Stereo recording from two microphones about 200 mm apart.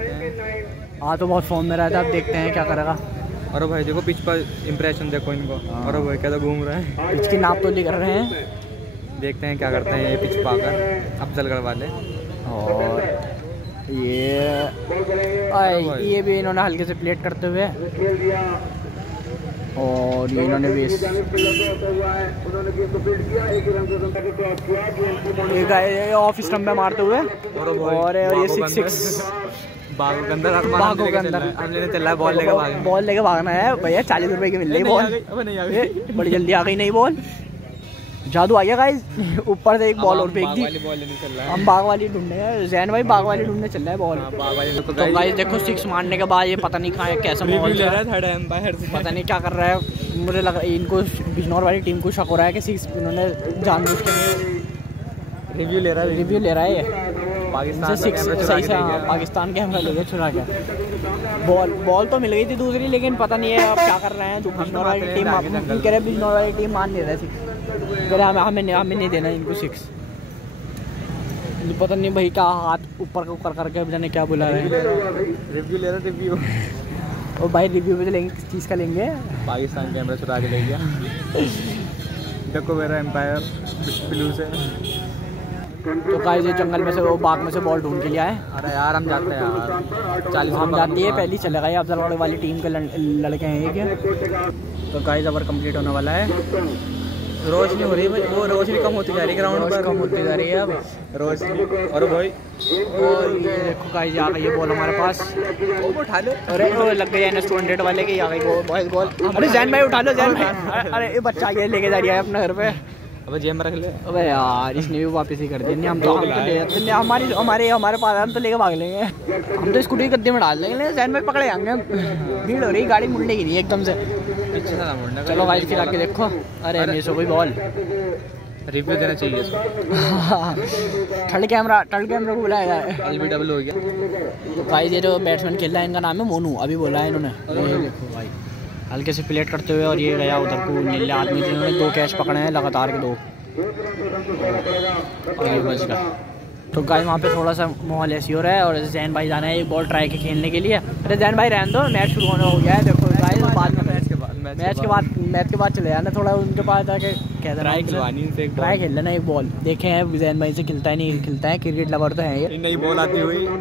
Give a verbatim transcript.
हाँ तो बहुत फॉर्म में रहता है, अब देखते हैं क्या करेगा। अरे भाई देखो पिच पर इम्प्रेशन देखो इनको। अरे भाई क्या तो घूम रहे हैं, पिच की नाप तो नहीं कर रहे हैं, देखते हैं क्या करते हैं ये पिच पाकर अफजलगढ़ वाले। और ये आए, ये भी इन्होंने हल्के से प्लेट करते हुए, और ये इन्होंने भी ये ऑफ स्टंप में मारते हुए, और ये सिक्स सिक्स बागों के अंदर बागों के अंदर चल रहा है। बॉल लेके भागना बॉल लेके भागना है भैया, चालीस रुपए की मिल रही बॉल, बड़ी जल्दी आ गई नहीं बॉल, जादू आ गया गाइस। ऊपर से एक बॉल और फेंक दी, हम बाग वाली ढूंढने हैं, जैन भाई बाग वाली ढूंढने चल रहा है बॉल। तो गाइस देखो सिक्स मारने के बाद ये पता नहीं कहाँ कैसा माहौल चल रहा है, थर्ड एम्पायर पता नहीं क्या कर रहा है। मुझे लगा इनको बिजनौर वाली टीम को शक हो रहा है कि सिक्स इन्होंने जानबूझ के रिव्यू ले रहा है रिव्यू ले रहा है ये पाकिस्तान सिक्स सही से पाकिस्तान के हमला ले गए छुड़ा के। बॉल बॉल तो मिल गई थी दूसरी, लेकिन पता नहीं है अब क्या कर रहे हैं। बिजनौर वाली टीम कह रहे बिजनौर वाली टीम मान नहीं रहा सिक्स, कह रहे हमें हमें हमें नहीं देना इनको सिक्स। पता नहीं भाई क्या हाथ ऊपर का ऊपर करके जाने क्या बुला रहे हैं, रिव्यू ले रहे रिव्यू। और भाई रिव्यू भी तो लेंगे, किस चीज़ का लेंगे, पाकिस्तान कैमरा चुरा के ले गया। देखो मेरा एम्पायर ब्लू से। तो गाइस ये जंगल में से वो बाग में से बॉल ढूंढ के लिया है। अरे यार हम जाते हैं यार, चालीस हम जाती है पहली चले गए। अफजलगढ़ वाली टीम के लड़के हैं ये। तो गाइस ओवर कंप्लीट होने वाला है, रोशनी हो रही है, वो रोशनी कम होती जा रही है, ग्राउंड पर कम होती जा रही है अब रोशनी। और भाई और ये देखो गाइस आ गई ये बॉल हमारे पास, वो उठा लो। अरे वो लग गया है स्टूडेंट वाले के, आ गई बॉल बॉल। अरे जैन भाई उठा लो जैन भाई। अरे ये बच्चा ये लेके जा रहा है अपने घर पे, अबे जेब में रख ले। अबे यार इसने भी वापस ही कर दिया। नहीं हम तो हम तो ले जाते, हमारी हमारे हमारे पास हम तो लेके भाग लेंगे, हम तो स्कूटी गद्दे में डाल देंगे, जैन भाई पकड़े जाएंगे। भीड़ हो रही, गाड़ी मुड़ने की नहीं एकदम से पीछे से ना मुड़ना। चलो गाइस फिर आके देखो। अरे मिस हो गई बॉल, रिव्यू देना चाहिए इसको। थर्ड कैमरा थर्ड कैमरा को बुलाया है, एल बी डब्ल्यू हो गया। तो गाइस ये जो बैट्समैन खेल रहा है इनका नाम है मोनू, अभी बोला है इन्होंने। देखो भाई हल्के से प्लेट करते हुए, और ये गया उधर को नीले आदमी जिन्होंने दो कैच पकड़े हैं लगातार के दो, और ये बच गया। तो गाइस वहाँ पे थोड़ा सा माहौल ऐसी हो रहा है, और जैन भाई जाना है एक बॉल ट्राई के खेलने के लिए। अरे जैन भाई रहने दो, मैच शुरू होने हो गया है। देखो गाइस बाद में मैच के बाद मैच के बाद मैच के बाद चले जाना थोड़ा उनके पास जाके, कहते ट्राई ट्राई खेल लेना एक बॉल। देखे हैं जैन भाई से खिलता है नहीं खिलता है, क्रिकेट लवर तो है ये। नई बॉल आती हुई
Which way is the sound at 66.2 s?
25° left (ahead or behind).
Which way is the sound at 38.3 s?
10° left (ahead or behind).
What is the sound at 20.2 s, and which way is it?
Speech, 20° left (ahead or behind).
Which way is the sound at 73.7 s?
35° left (ahead or behind).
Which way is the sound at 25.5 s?
15° left (ahead or behind).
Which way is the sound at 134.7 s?
20° left (ahead or behind).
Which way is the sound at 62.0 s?
40° left (ahead or behind).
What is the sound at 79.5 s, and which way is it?
Speech, 20° right (ahead or behind).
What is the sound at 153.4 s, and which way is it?
Vehicle, 15° right (ahead or behind).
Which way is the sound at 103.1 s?
20° left (ahead or behind).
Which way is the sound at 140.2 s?
10° left (ahead or behind).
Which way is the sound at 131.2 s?
20° left (ahead or behind).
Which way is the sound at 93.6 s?
35° left (ahead or behind).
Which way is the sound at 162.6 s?
20° right (ahead or behind).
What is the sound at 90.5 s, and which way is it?
Speech, 10° left (ahead or behind).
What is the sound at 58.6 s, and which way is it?
A man's voice, 30° left (ahead or behind).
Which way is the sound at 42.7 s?
5° left (ahead or behind).